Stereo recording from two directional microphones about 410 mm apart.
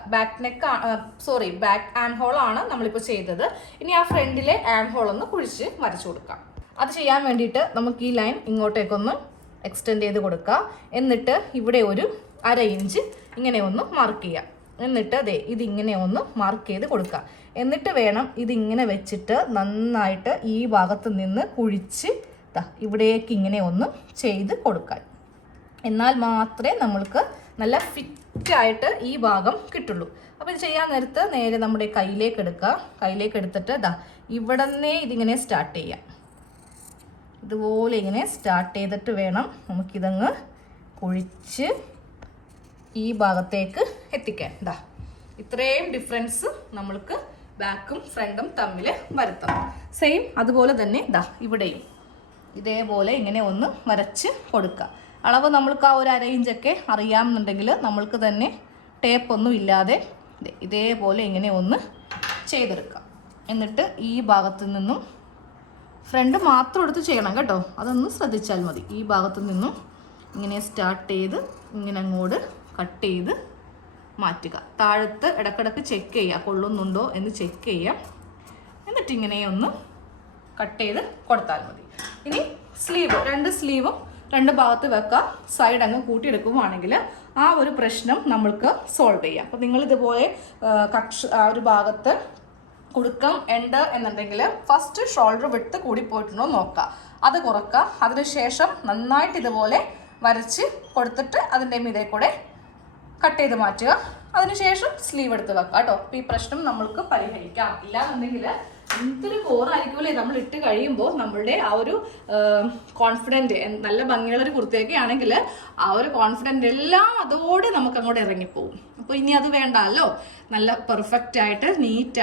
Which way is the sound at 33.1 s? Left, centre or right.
Centre.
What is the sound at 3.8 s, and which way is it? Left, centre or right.
A woman's voice, centre.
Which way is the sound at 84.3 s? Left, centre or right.
Centre.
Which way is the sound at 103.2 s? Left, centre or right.
Centre.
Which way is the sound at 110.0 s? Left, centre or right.
Centre.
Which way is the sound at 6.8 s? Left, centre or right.
Centre.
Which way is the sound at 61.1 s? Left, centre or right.
Centre.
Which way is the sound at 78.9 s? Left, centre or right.
Centre.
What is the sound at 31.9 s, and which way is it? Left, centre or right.
A woman's voice, centre.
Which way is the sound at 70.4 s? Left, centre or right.
Centre.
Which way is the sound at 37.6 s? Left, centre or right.
Centre.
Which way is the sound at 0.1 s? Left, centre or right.
Centre.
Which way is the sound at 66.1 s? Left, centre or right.
Centre.